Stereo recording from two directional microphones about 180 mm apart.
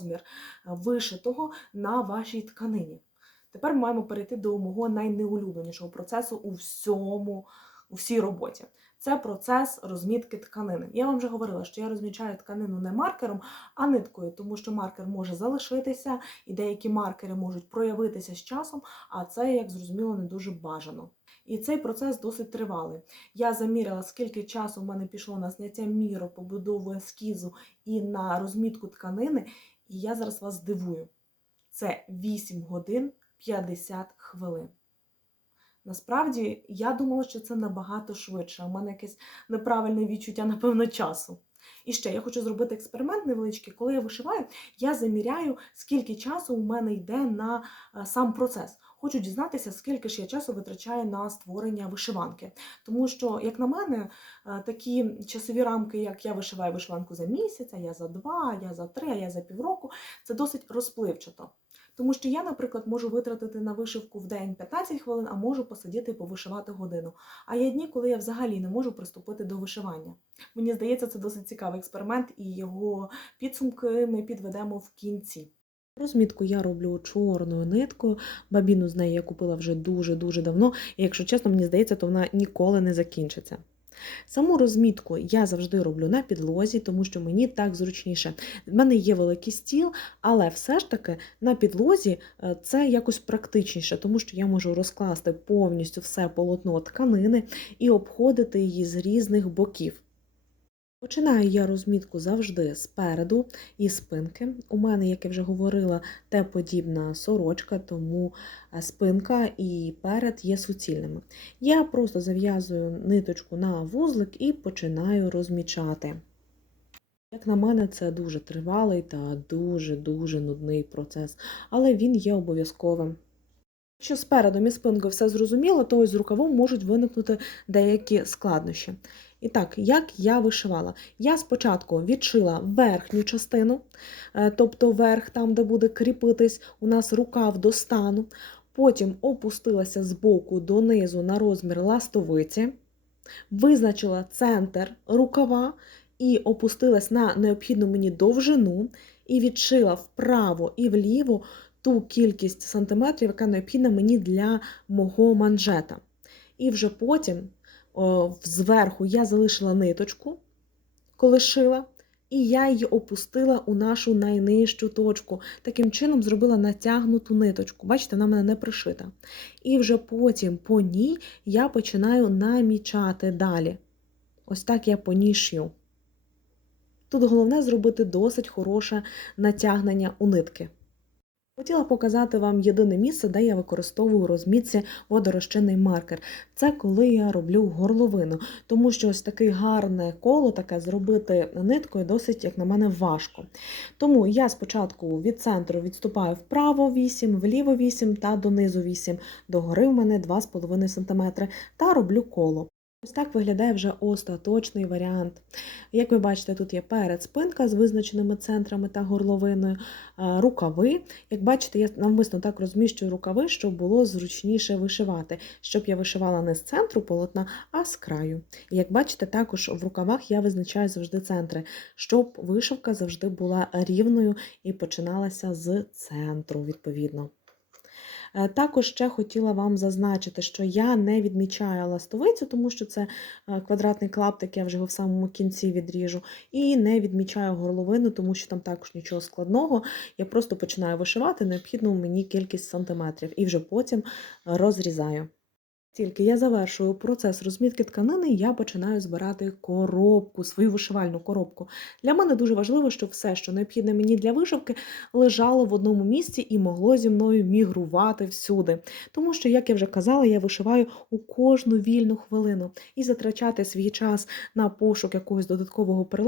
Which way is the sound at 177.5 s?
45° left (ahead or behind).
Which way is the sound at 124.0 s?
40° left (ahead or behind).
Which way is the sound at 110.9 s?
45° left (ahead or behind).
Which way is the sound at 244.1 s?
35° left (ahead or behind).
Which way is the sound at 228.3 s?
35° left (ahead or behind).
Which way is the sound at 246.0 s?
40° left (ahead or behind).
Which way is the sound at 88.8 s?
55° left (ahead or behind).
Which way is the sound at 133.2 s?
50° left (ahead or behind).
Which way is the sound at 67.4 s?
Centre (ahead or behind).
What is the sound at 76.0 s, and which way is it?
Speech, 40° left (ahead or behind).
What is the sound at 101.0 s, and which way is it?
A woman's voice, 45° left (ahead or behind).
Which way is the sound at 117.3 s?
35° left (ahead or behind).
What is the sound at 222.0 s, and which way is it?
Speech, 45° left (ahead or behind).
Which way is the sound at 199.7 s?
35° left (ahead or behind).